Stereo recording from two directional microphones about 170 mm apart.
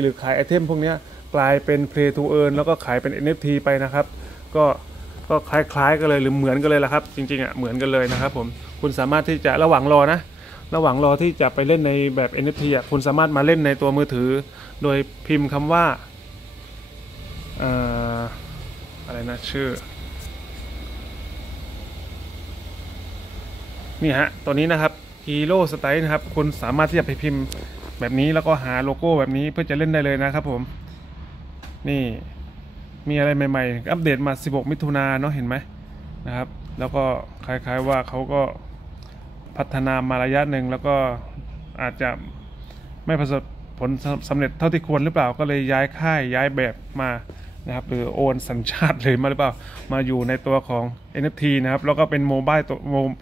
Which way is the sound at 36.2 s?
Centre (ahead or behind).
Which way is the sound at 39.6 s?
Centre (ahead or behind).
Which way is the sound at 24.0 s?
5° left (ahead or behind).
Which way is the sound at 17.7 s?
40° left (ahead or behind).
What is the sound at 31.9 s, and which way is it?
Speech, 5° right (ahead or behind).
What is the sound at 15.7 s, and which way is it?
A man's voice, 10° left (ahead or behind).